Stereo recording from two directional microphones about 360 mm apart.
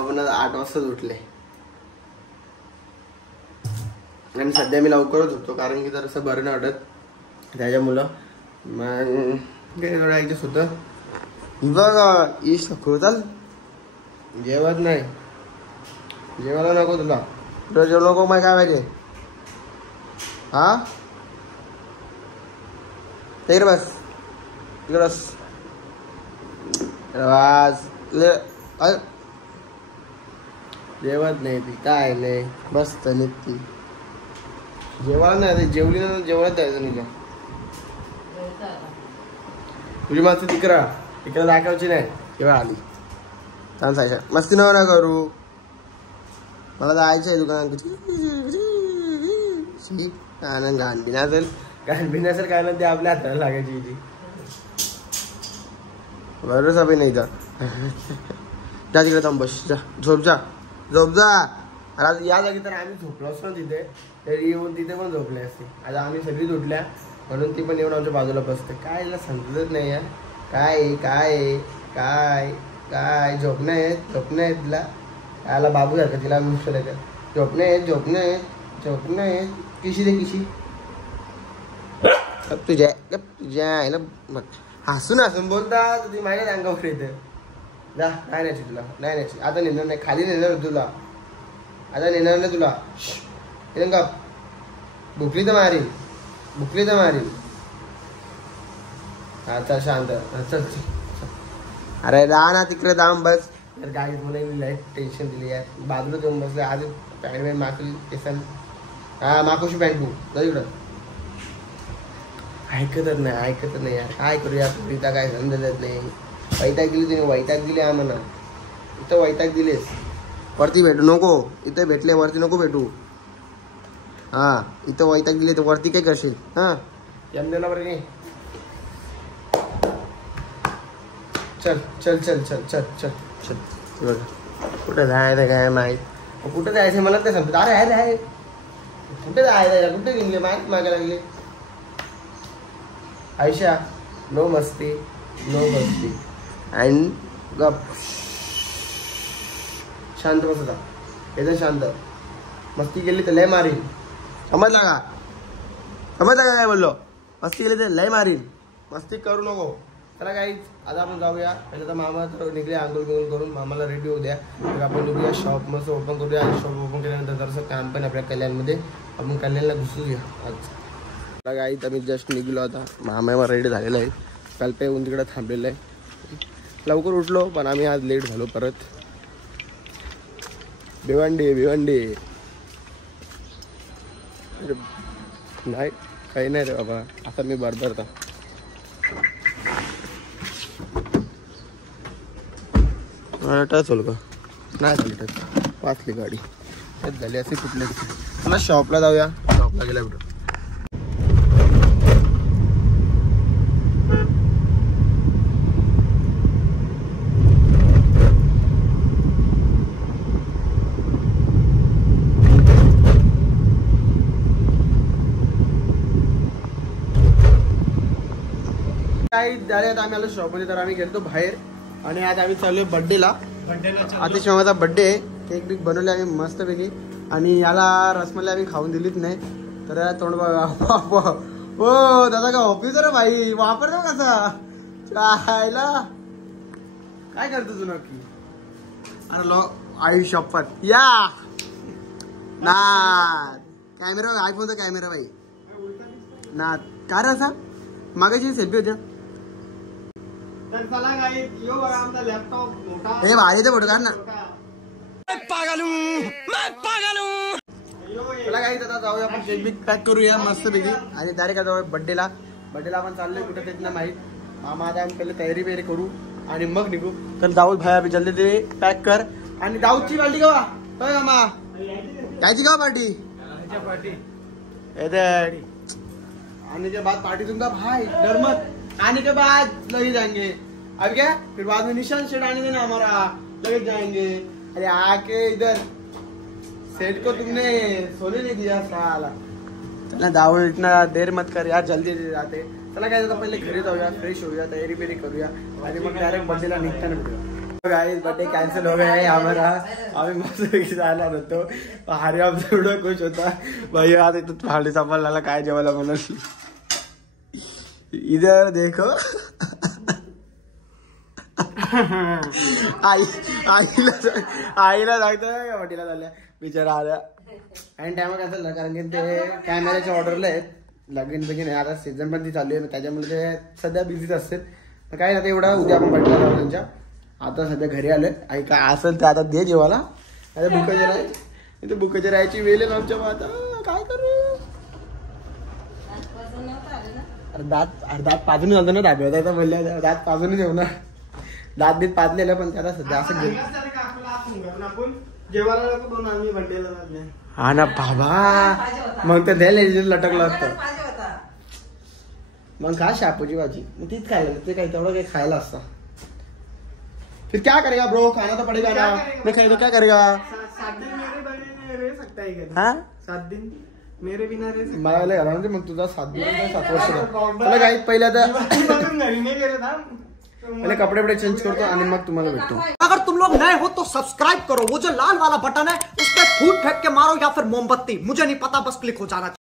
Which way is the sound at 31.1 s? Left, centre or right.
Centre.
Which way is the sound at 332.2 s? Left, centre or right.
Centre.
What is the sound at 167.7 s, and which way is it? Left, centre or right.
Speech, centre.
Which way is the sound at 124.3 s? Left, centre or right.
Centre.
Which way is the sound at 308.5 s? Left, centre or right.
Centre.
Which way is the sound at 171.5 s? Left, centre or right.
Centre.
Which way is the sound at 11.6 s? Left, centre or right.
Centre.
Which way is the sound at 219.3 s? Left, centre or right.
Centre.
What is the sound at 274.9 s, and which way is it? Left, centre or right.
A man's voice, centre.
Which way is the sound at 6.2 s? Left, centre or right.
Centre.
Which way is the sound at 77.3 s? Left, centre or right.
Centre.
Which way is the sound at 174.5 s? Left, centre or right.
Centre.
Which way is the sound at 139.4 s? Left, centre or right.
Centre.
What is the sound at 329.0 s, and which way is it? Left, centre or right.
Speech, centre.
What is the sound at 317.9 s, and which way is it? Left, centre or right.
Speech, centre.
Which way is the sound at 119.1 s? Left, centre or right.
Centre.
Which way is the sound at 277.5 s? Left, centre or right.
Centre.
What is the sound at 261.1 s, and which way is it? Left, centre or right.
A man's voice, centre.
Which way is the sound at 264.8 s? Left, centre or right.
Centre.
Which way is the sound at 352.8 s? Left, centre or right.
Centre.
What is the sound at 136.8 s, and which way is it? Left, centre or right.
Speech, centre.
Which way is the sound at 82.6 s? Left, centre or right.
Centre.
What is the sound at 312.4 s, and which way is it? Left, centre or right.
Speech, centre.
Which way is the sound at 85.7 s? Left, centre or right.
Centre.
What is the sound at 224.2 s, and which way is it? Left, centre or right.
A man's voice, centre.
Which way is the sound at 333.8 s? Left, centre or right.
Centre.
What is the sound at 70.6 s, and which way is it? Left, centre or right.
A man's voice, centre.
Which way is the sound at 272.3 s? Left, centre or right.
Centre.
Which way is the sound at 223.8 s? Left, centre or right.
Left.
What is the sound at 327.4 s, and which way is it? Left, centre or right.
Speech, centre.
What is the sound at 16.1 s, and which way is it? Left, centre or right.
Speech, centre.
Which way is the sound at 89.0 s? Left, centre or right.
Centre.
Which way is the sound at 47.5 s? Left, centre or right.
Centre.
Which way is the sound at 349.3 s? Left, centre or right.
Centre.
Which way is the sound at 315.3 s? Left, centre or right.
Centre.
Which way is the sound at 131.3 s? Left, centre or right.
Centre.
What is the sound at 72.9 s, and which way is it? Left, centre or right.
Speech, centre.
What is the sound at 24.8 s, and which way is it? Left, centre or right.
A man's voice, centre.